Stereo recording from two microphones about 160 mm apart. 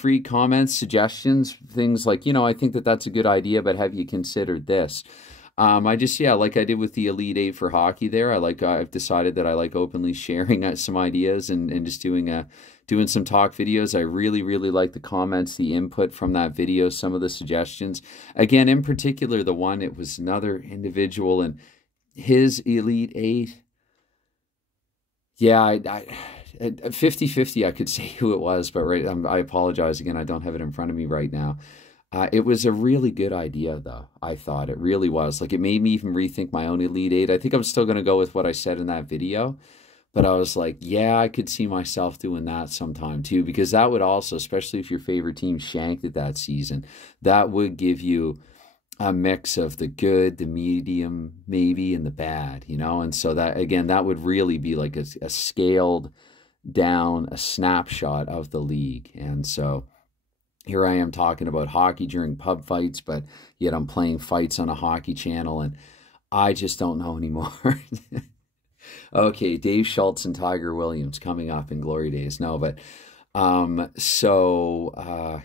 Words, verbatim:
free comments, suggestions, things like, you know, I think that that's a good idea, but have you considered this? Um, I just, yeah, like I did with the Elite Eight for hockey there, I like, I've decided that I like openly sharing some ideas and, and just doing a, doing some talk videos. I really, really like the comments, the input from that video, some of the suggestions. Again, in particular, the one, it was another individual and his Elite Eight. Yeah, I, I fifty fifty, I could say who it was, but right, I'm, I apologize again. I don't have it in front of me right now. Uh, it was a really good idea, though. I thought it really was. Like, it made me even rethink my own Elite Eight. I think I'm still going to go with what I said in that video. But I was like, yeah, I could see myself doing that sometime, too. Because that would also, especially if your favorite team shanked it that season, that would give you a mix of the good, the medium, maybe, and the bad, you know? And so that, again, that would really be like a, a scaled down, a snapshot of the league. And so here I am talking about hockey during pub fights, but yet I'm playing fights on a hockey channel, and I just don't know anymore. Okay, Dave Schultz and Tiger Williams coming up in Glory Days. No, but um, so uh,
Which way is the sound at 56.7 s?
35° left (ahead or behind).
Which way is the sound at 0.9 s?
25° left (ahead or behind).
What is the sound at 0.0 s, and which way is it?
Speech, 50° left (ahead or behind).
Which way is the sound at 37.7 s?
40° left (ahead or behind).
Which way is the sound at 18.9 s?
50° left (ahead or behind).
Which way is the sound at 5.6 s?
50° left (ahead or behind).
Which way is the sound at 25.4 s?
40° left (ahead or behind).